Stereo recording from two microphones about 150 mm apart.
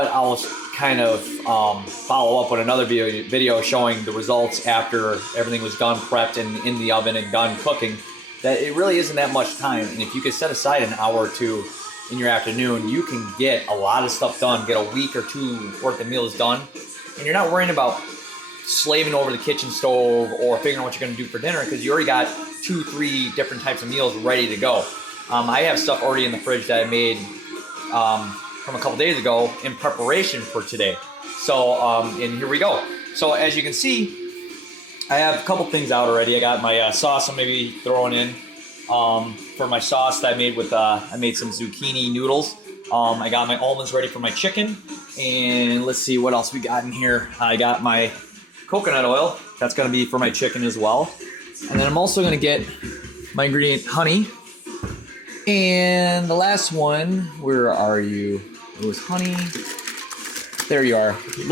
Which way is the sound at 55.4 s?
90° left.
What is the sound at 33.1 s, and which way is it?
Speech, 15° left (ahead or behind).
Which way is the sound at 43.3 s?
45° left (ahead or behind).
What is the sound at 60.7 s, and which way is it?
Speech, 75° left (ahead or behind).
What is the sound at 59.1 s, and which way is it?
Speech, 50° left (ahead or behind).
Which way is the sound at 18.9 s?
10° left (ahead or behind).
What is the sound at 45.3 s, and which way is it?
Speech, 25° left (ahead or behind).